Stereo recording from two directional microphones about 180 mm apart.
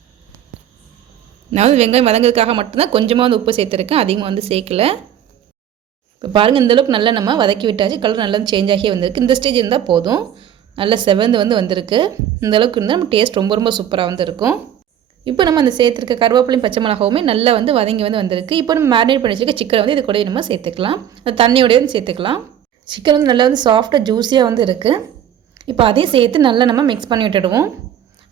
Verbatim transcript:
நான் வந்து வெங்காயம் வதங்கிறதுக்காக மட்டும்தான் கொஞ்சமாக வந்து உப்பு சேர்த்துருக்கேன், அதிகமாக வந்து சேர்க்கல. இப்போ பாருங்கள் இந்தளவுக்கு நல்லா நம்ம வதக்கி விட்டாச்சு, கலர் நல்லா சேஞ்ச் ஆகி வந்திருக்கு. இந்த ஸ்டேஜ் இருந்தால் போதும், நல்லா செவந்து வந்து வந்திருக்கு. இந்தளவுக்கு இருந்தால் நம்ம டேஸ்ட் ரொம்ப ரொம்ப சூப்பராக வந்து இருக்கும். இப்போ நம்ம அந்த சேர்த்துருக்க கருவேப்பிலையும் பச்சை மிளகாவுமே நல்லா வந்து வதங்கி வந்து வந்திருக்கு. இப்போ நம்ம மேரினேட் பண்ணி வச்சுருக்க சிக்கனை வந்து இது கூட நம்ம சேர்த்துக்கலாம், அந்த தண்ணியோடய வந்து சேர்த்துக்கலாம். சிக்கன் வந்து நல்லா வந்து சாஃப்டாக ஜூஸியாக வந்து இருக்குது. இப்போ அதையும் சேர்த்து நல்லா நம்ம மிக்ஸ் பண்ணி விட்டுடுவோம்.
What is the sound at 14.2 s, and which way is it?
Speech, 25° right (ahead or behind).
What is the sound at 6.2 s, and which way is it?
A woman's voice, 30° right (ahead or behind).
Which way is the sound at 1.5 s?
35° right (ahead or behind).